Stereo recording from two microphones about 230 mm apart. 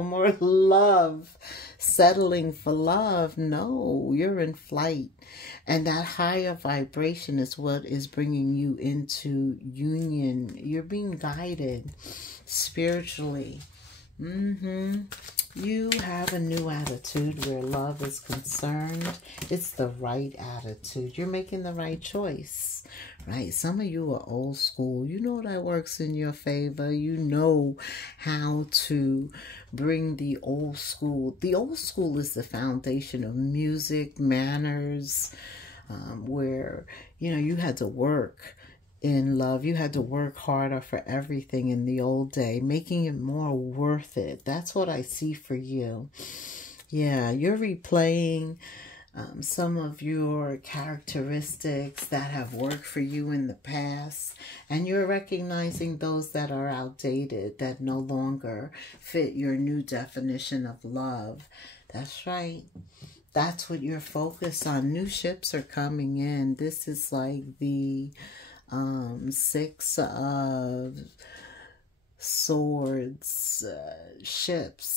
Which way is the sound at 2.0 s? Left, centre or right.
Left.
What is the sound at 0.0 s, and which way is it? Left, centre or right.
Speech, left.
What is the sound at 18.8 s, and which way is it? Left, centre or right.
Speech, centre.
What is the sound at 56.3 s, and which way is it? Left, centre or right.
Speech, left.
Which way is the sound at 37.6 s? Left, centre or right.
Left.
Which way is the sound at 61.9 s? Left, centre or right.
Left.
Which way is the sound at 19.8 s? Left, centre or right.
Left.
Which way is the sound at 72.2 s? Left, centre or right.
Left.